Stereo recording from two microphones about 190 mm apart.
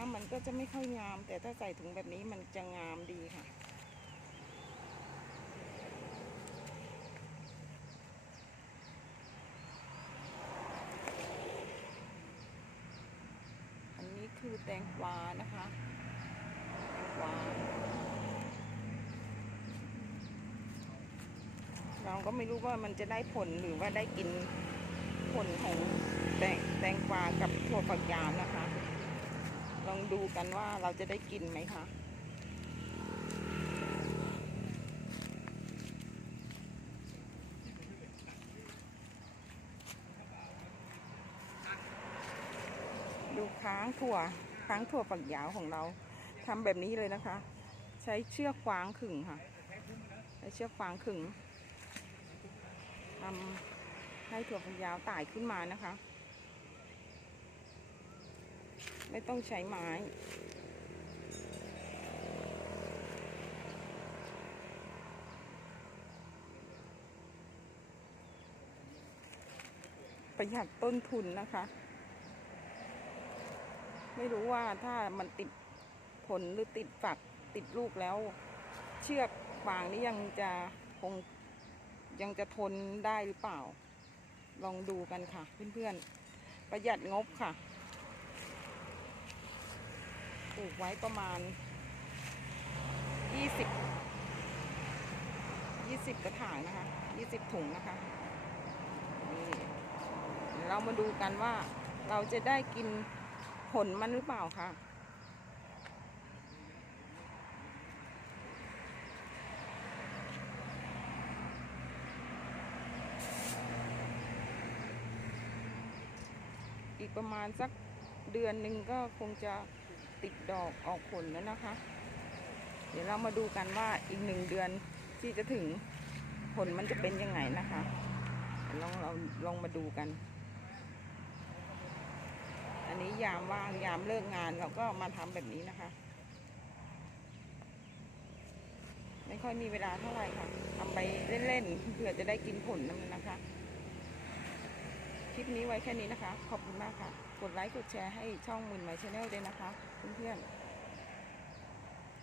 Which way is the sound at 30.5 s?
Centre (ahead or behind).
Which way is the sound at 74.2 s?
5° left (ahead or behind).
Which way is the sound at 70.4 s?
15° left (ahead or behind).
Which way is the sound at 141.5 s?
5° left (ahead or behind).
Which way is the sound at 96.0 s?
Centre (ahead or behind).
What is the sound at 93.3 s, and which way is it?
Speech, 5° right (ahead or behind).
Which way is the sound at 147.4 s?
5° left (ahead or behind).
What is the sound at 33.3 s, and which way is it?
Vehicle, centre (ahead or behind).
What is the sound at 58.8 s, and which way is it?
Speech, 5° left (ahead or behind).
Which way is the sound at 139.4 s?
Centre (ahead or behind).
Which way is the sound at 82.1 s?
5° left (ahead or behind).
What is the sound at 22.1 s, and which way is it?
Speech, centre (ahead or behind).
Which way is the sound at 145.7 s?
5° left (ahead or behind).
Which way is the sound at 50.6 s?
5° left (ahead or behind).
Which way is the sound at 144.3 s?
60° left (ahead or behind).